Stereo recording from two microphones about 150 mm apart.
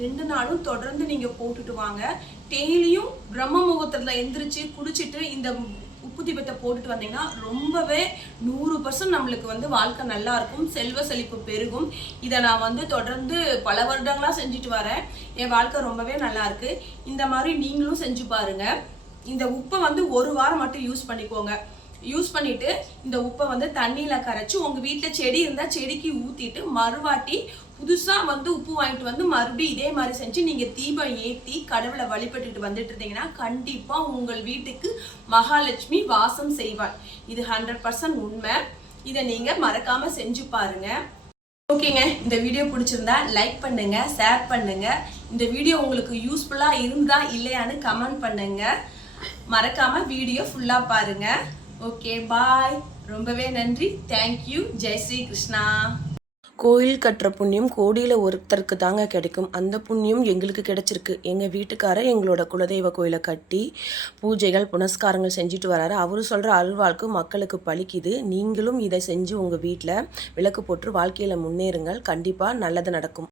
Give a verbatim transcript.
ரெண்டு நாளும் தொடர்ந்து நீங்க போட்டுட்டு வாங்க. டெய்லியும் பிரம்ம முகூர்த்தத்துல எந்திரிச்சு குடிச்சிட்டு இந்த உப்பு தீபத்தை போட்டுட்டு வந்தீங்கன்னா ரொம்பவே நூறு பர்சன்ட் நம்மளுக்கு வந்து வாழ்க்கை நல்லா இருக்கும், செல்வ செழிப்பு பெருகும். இதை நான் வந்து தொடர்ந்து பல வருடங்களா செஞ்சுட்டு வரேன். என் வாழ்க்கை ரொம்பவே நல்லா இருக்கு. இந்த மாதிரி நீங்களும் செஞ்சு பாருங்க. இந்த உப்பை வந்து ஒரு வாரம் மட்டும் யூஸ் பண்ணிக்கோங்க. யூஸ் பண்ணிட்டு இந்த உப்பை வந்து தண்ணியில கரைச்சி உங்க வீட்டுல செடி இருந்தா செடிக்கு ஊத்திட்டு மறுவாட்டி புதுசா வந்து உப்பு வாங்கிட்டு வந்து மறுபடியும் இதே மாதிரி செஞ்சு நீங்க தீபம் ஏற்றி கடவுளை வழிபட்டுட்டு வந்துட்டு இருந்தீங்கன்னா கண்டிப்பா உங்கள் வீட்டுக்கு மகாலட்சுமி வாசம் செய்வாள். இது ஹண்ட்ரட் பர்சன்ட் உண்மை. இதை நீங்க மறக்காம செஞ்சு பாருங்க. ஓகேங்க, இந்த வீடியோ பிடிச்சிருந்தா லைக் பண்ணுங்க, ஷேர் பண்ணுங்க. இந்த வீடியோ உங்களுக்கு யூஸ்ஃபுல்லா இருந்தா இல்லையான்னு கமெண்ட் பண்ணுங்க. மறக்காம வீடியோ ஃபுல்லா பாருங்க. ஓகே, பாய். ரொம்பவே நன்றி. தேங்க்யூ. ஜெய் ஸ்ரீ கிருஷ்ணா. கோயில் கட்டுற புண்ணியம் கோடியில் ஒருத்தருக்கு தாங்க கிடைக்கும். அந்த புண்ணியம் எங்களுக்கு கிடைச்சிருக்கு. எங்கள் வீட்டுக்காரர் எங்களோட குலதெய்வ கோயிலை கட்டி பூஜைகள் புனஸ்காரங்கள் செஞ்சுட்டு வராரு. அவர் சொல்கிற அருள்வாழ்க்கு மக்களுக்கு பலிக்குது. நீங்களும் இதை செஞ்சு உங்கள் வீட்டில் விளக்கு போட்டு வாழ்க்கையில் முன்னேறுங்கள். கண்டிப்பாக நல்லது நடக்கும்.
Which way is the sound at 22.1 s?
10° left (ahead or behind).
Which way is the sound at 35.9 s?
5° left (ahead or behind).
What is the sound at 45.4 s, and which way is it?
A woman's voice, 10° left (ahead or behind).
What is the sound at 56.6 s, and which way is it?
Speech, 20° right (ahead or behind).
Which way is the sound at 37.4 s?
10° left (ahead or behind).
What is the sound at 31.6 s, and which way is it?
A woman's voice, 10° left (ahead or behind).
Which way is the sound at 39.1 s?
5° left (ahead or behind).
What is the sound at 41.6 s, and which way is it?
A woman's voice, 10° left (ahead or behind).